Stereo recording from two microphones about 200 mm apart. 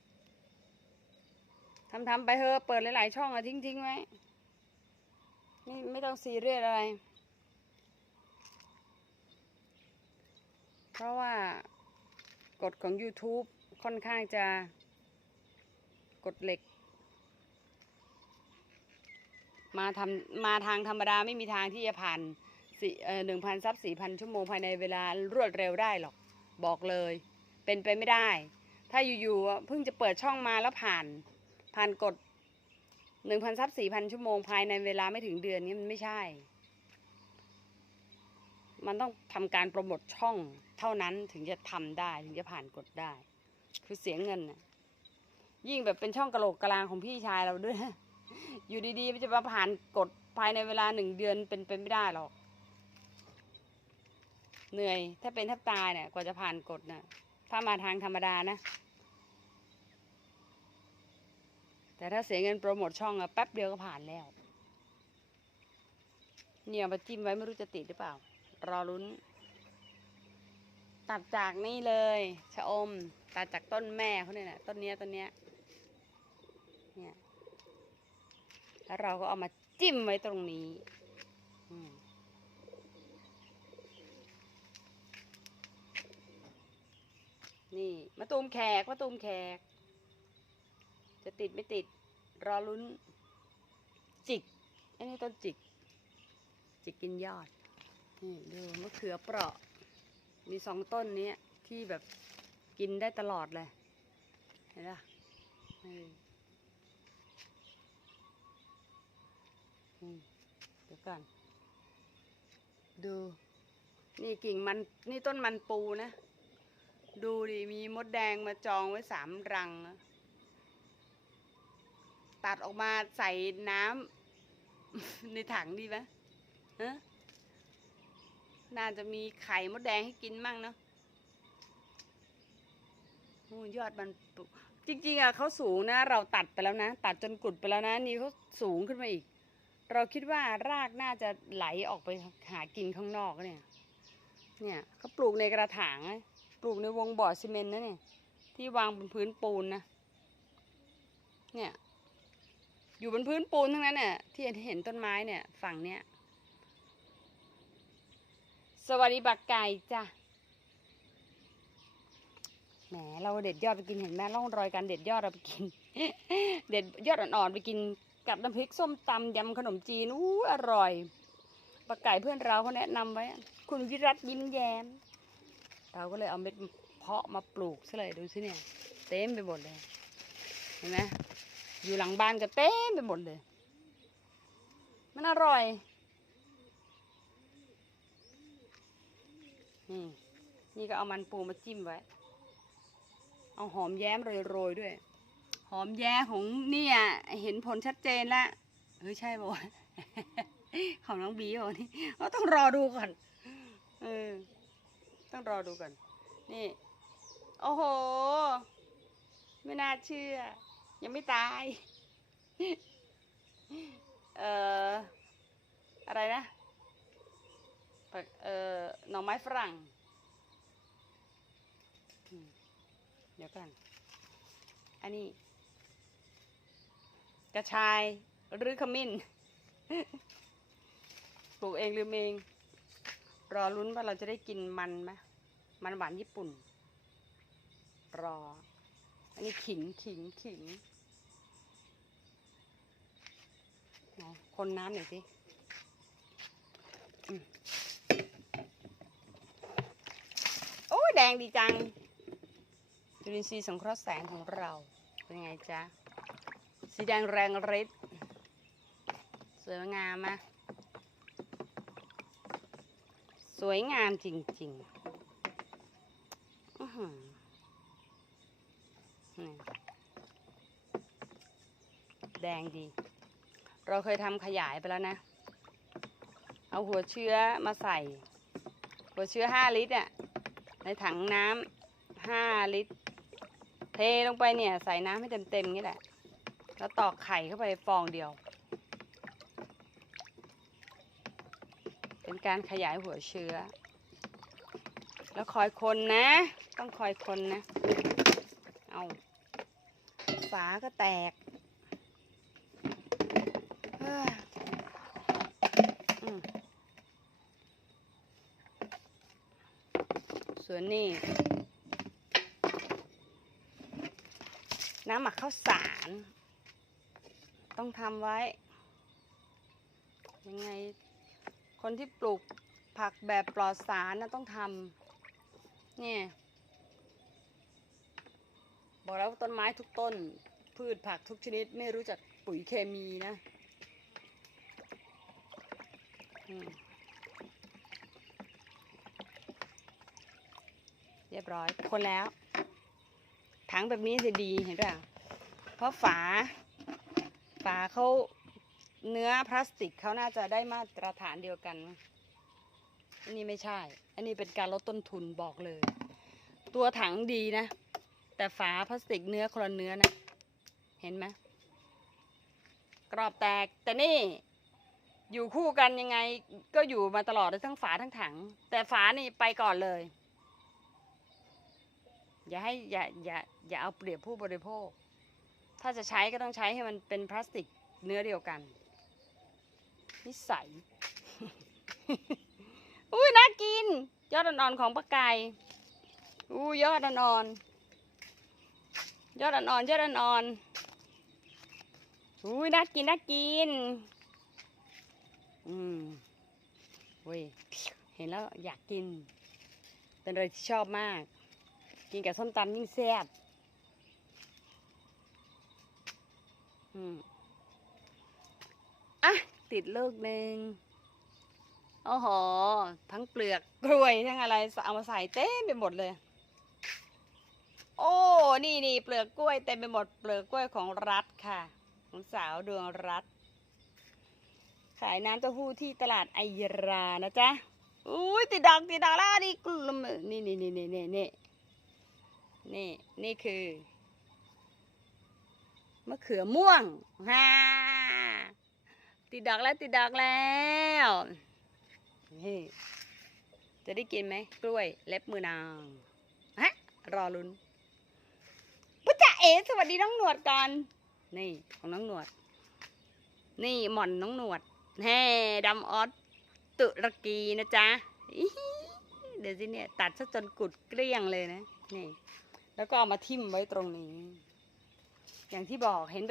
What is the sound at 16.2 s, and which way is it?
A woman's voice, 15° left (ahead or behind).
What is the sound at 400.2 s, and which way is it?
Speech, 10° left (ahead or behind).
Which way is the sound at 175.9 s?
15° left (ahead or behind).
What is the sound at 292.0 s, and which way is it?
Speech, centre (ahead or behind).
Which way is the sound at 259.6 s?
5° right (ahead or behind).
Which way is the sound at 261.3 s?
10° right (ahead or behind).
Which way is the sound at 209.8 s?
5° right (ahead or behind).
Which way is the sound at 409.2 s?
10° right (ahead or behind).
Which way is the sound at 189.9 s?
5° left (ahead or behind).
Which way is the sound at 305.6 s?
25° right (ahead or behind).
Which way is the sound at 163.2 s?
15° left (ahead or behind).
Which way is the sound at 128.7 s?
Centre (ahead or behind).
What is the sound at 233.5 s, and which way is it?
Speech, 5° left (ahead or behind).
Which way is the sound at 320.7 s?
5° right (ahead or behind).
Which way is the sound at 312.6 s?
15° left (ahead or behind).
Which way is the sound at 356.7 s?
Centre (ahead or behind).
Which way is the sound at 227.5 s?
5° left (ahead or behind).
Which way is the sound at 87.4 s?
5° left (ahead or behind).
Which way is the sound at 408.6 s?
5° right (ahead or behind).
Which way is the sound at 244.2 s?
10° left (ahead or behind).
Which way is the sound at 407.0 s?
5° left (ahead or behind).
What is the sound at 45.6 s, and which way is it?
A woman's voice, 5° left (ahead or behind).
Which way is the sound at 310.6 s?
10° right (ahead or behind).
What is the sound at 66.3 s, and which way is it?
Speech, centre (ahead or behind).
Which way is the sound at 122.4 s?
Centre (ahead or behind).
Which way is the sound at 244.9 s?
10° right (ahead or behind).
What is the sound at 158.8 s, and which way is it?
Speech, 5° left (ahead or behind).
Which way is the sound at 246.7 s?
5° right (ahead or behind).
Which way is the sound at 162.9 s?
15° left (ahead or behind).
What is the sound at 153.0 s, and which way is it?
Speech, centre (ahead or behind).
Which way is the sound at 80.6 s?
5° left (ahead or behind).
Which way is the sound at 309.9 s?
5° left (ahead or behind).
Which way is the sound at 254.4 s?
Centre (ahead or behind).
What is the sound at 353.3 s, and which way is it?
A woman's voice, centre (ahead or behind).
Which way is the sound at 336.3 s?
Centre (ahead or behind).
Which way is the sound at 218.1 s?
5° right (ahead or behind).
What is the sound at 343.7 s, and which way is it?
Speech, 5° left (ahead or behind).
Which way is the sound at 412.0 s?
5° right (ahead or behind).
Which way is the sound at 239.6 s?
10° left (ahead or behind).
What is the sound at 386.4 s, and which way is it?
A woman's voice, centre (ahead or behind).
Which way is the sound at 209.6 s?
5° right (ahead or behind).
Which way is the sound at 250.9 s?
10° right (ahead or behind).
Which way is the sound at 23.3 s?
5° left (ahead or behind).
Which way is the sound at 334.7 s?
45° right (ahead or behind).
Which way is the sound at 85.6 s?
10° right (ahead or behind).